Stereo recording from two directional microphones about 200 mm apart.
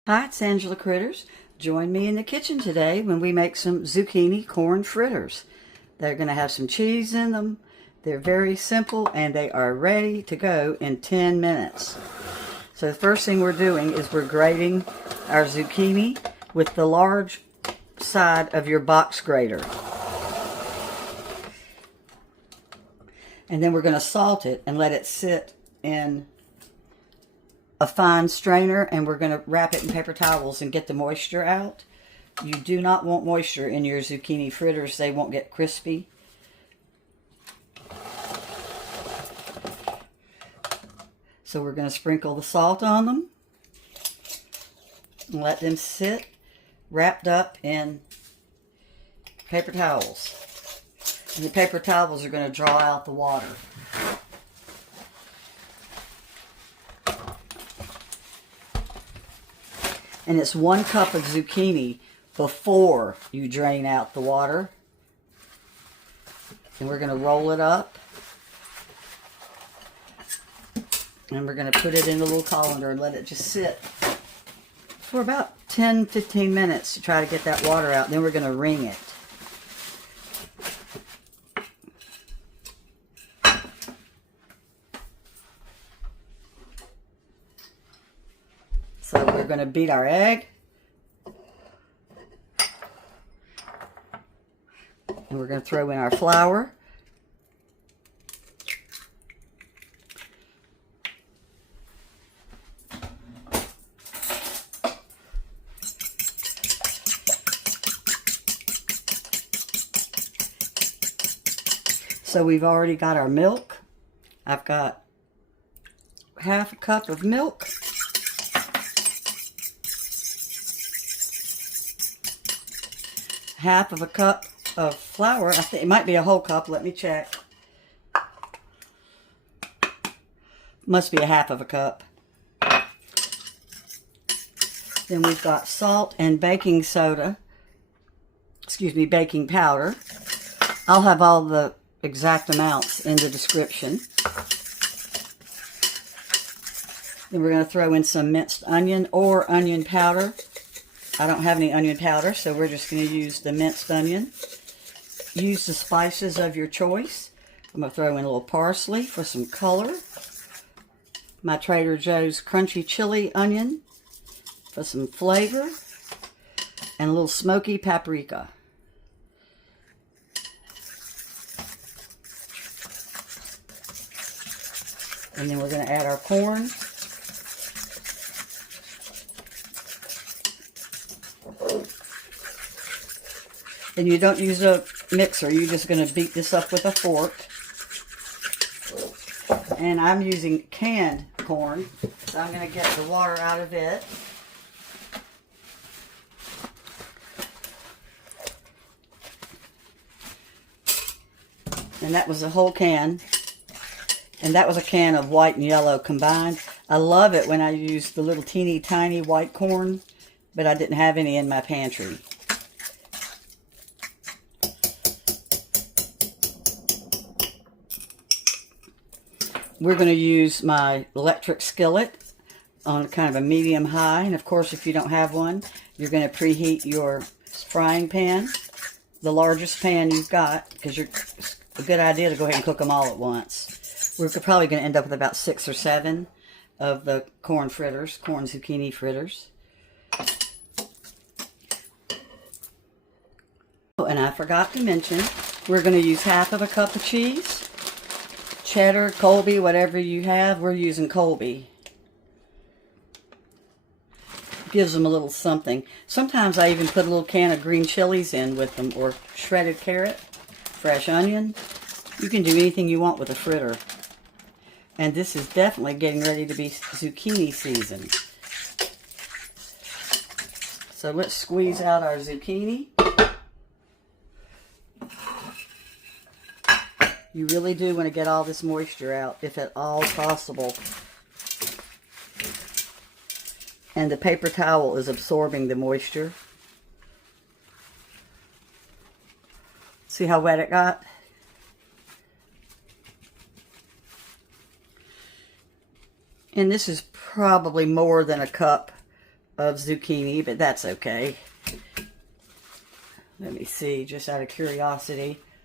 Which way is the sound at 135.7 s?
40° right (ahead or behind).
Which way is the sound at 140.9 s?
25° right (ahead or behind).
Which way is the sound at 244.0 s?
25° right (ahead or behind).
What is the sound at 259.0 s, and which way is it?
Speech, 35° right (ahead or behind).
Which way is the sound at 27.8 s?
15° right (ahead or behind).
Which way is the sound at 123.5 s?
30° right (ahead or behind).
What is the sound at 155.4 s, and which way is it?
Speech, 35° right (ahead or behind).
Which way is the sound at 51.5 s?
45° right (ahead or behind).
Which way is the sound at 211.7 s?
35° right (ahead or behind).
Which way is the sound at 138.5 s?
25° right (ahead or behind).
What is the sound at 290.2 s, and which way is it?
Speech, 10° right (ahead or behind).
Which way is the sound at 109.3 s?
Centre (ahead or behind).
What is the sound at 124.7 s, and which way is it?
Cutlery, 30° right (ahead or behind).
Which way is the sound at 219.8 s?
30° right (ahead or behind).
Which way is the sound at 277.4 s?
20° right (ahead or behind).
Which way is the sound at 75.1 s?
20° right (ahead or behind).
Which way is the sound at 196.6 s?
5° right (ahead or behind).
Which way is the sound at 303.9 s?
35° right (ahead or behind).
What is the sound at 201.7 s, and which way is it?
Speech, 50° right (ahead or behind).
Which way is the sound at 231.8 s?
35° right (ahead or behind).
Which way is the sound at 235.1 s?
15° right (ahead or behind).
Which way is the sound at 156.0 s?
45° right (ahead or behind).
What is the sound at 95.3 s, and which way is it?
Speech, 20° right (ahead or behind).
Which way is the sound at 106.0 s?
Centre (ahead or behind).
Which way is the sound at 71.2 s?
20° right (ahead or behind).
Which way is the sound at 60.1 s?
20° right (ahead or behind).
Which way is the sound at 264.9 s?
35° right (ahead or behind).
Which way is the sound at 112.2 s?
45° right (ahead or behind).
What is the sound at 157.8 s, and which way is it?
Stir, 30° right (ahead or behind).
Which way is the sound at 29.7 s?
45° right (ahead or behind).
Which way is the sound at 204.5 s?
35° right (ahead or behind).